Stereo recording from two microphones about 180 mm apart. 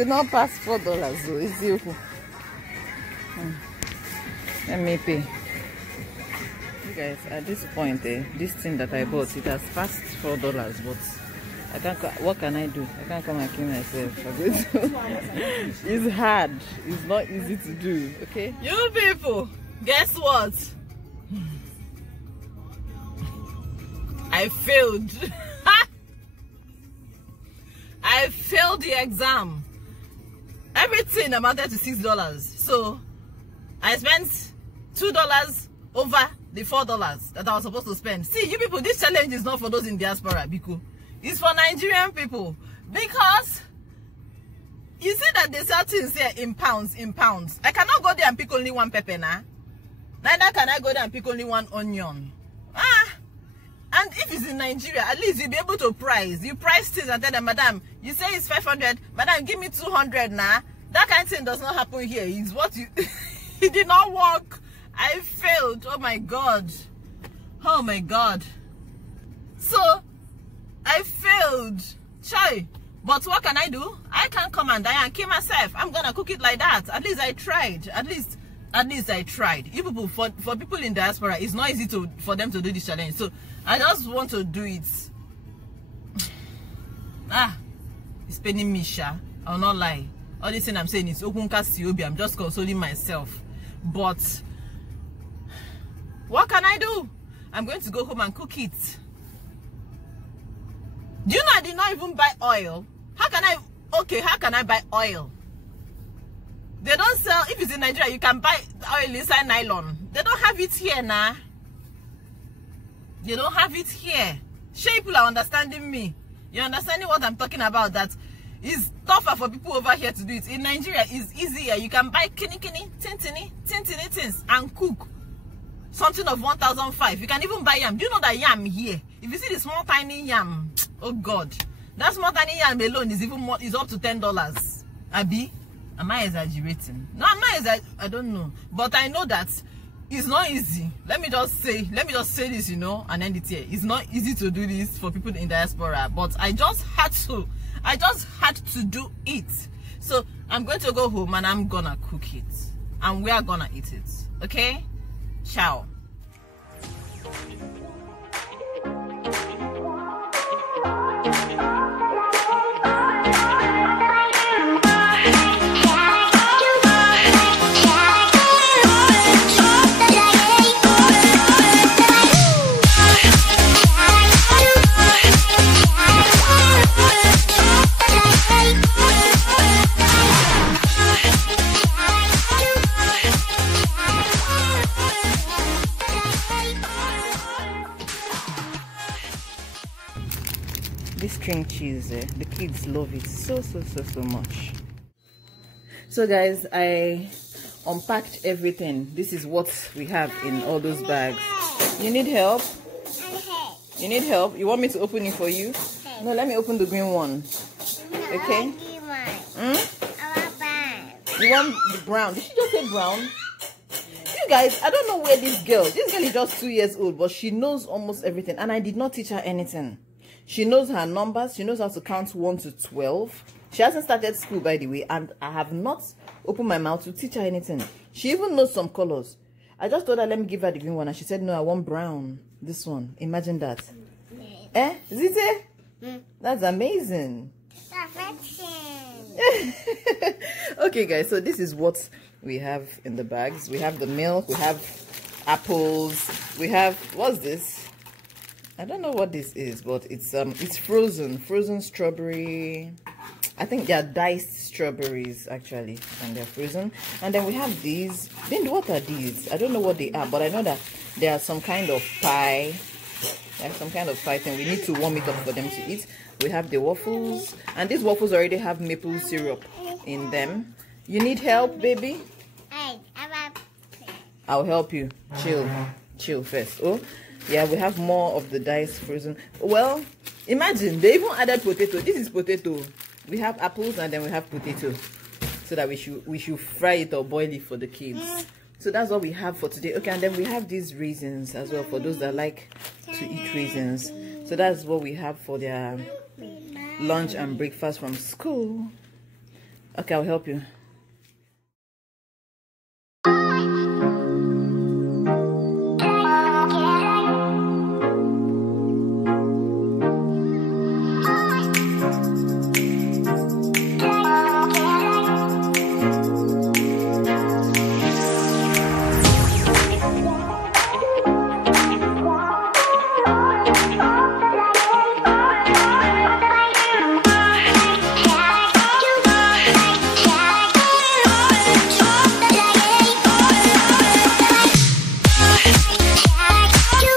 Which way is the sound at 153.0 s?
5° right (ahead or behind).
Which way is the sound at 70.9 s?
Centre (ahead or behind).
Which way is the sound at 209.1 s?
Centre (ahead or behind).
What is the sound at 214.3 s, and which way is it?
Speech, centre (ahead or behind).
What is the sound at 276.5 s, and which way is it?
Speech, 5° right (ahead or behind).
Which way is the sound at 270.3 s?
Centre (ahead or behind).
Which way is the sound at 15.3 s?
Centre (ahead or behind).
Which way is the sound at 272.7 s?
5° left (ahead or behind).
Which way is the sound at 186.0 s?
Centre (ahead or behind).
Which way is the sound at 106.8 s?
Centre (ahead or behind).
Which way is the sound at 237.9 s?
Centre (ahead or behind).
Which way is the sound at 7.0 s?
Centre (ahead or behind).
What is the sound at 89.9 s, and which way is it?
Speech, 5° right (ahead or behind).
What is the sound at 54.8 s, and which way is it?
Speech, centre (ahead or behind).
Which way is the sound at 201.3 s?
10° left (ahead or behind).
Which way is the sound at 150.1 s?
Centre (ahead or behind).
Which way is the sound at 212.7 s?
20° left (ahead or behind).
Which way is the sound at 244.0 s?
20° right (ahead or behind).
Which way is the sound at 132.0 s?
5° right (ahead or behind).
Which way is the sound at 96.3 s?
Centre (ahead or behind).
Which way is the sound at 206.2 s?
15° right (ahead or behind).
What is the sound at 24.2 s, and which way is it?
Speech, 5° right (ahead or behind).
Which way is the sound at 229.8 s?
10° right (ahead or behind).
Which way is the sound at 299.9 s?
5° right (ahead or behind).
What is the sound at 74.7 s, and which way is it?
Speech, centre (ahead or behind).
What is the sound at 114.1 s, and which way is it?
Speech, 5° right (ahead or behind).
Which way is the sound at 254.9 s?
5° left (ahead or behind).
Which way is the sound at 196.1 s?
20° right (ahead or behind).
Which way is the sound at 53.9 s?
Centre (ahead or behind).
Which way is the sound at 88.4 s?
5° right (ahead or behind).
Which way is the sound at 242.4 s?
5° right (ahead or behind).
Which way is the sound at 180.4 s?
Centre (ahead or behind).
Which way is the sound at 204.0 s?
Centre (ahead or behind).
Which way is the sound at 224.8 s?
Centre (ahead or behind).